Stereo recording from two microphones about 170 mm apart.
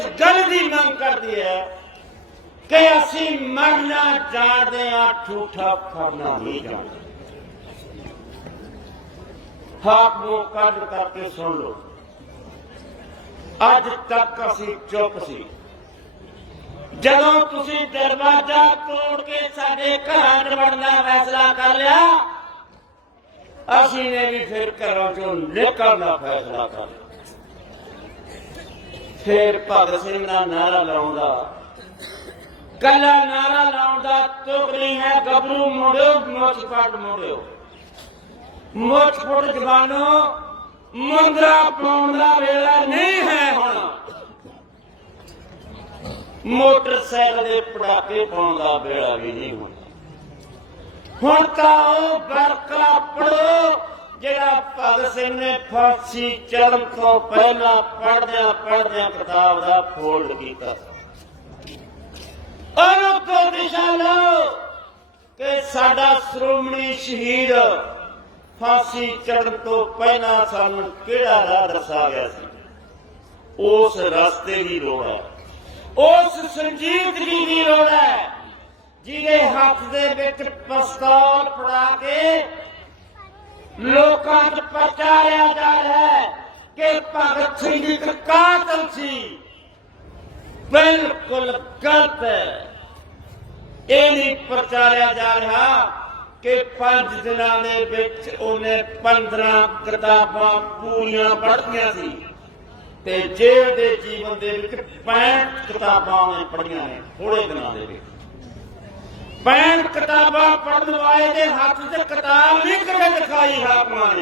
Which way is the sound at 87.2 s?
40° right (ahead or behind).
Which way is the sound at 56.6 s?
35° right (ahead or behind).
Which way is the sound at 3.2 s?
40° right (ahead or behind).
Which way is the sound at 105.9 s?
40° right (ahead or behind).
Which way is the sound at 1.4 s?
40° right (ahead or behind).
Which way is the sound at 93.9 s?
40° right (ahead or behind).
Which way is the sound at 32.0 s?
25° right (ahead or behind).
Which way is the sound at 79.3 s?
40° right (ahead or behind).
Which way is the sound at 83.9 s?
40° right (ahead or behind).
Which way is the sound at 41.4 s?
40° right (ahead or behind).